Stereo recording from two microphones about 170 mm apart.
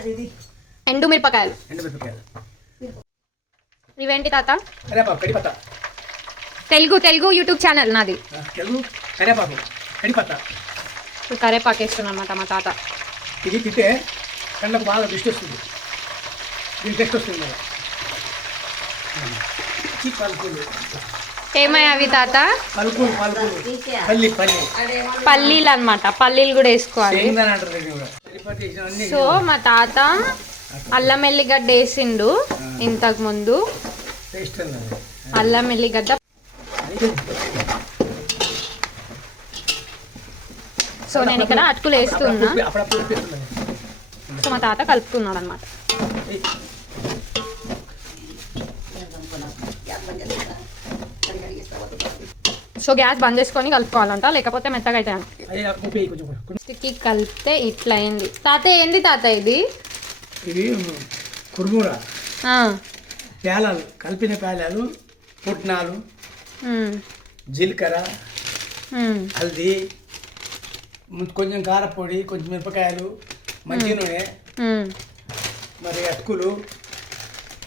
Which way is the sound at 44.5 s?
10° left (ahead or behind).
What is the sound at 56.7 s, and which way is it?
Speech, 25° left (ahead or behind).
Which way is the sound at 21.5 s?
Centre (ahead or behind).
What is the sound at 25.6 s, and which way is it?
A woman's voice, 10° left (ahead or behind).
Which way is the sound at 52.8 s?
10° left (ahead or behind).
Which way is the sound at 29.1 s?
15° left (ahead or behind).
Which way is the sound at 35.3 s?
15° left (ahead or behind).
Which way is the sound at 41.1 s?
15° left (ahead or behind).